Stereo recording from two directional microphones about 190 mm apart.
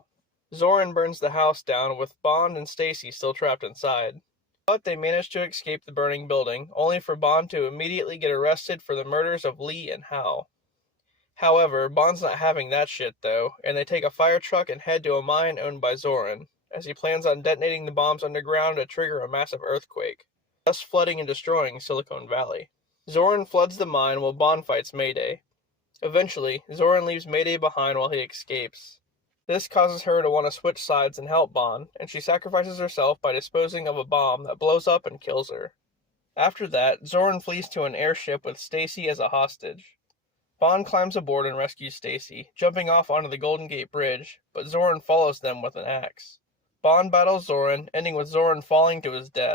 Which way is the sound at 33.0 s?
25° left (ahead or behind).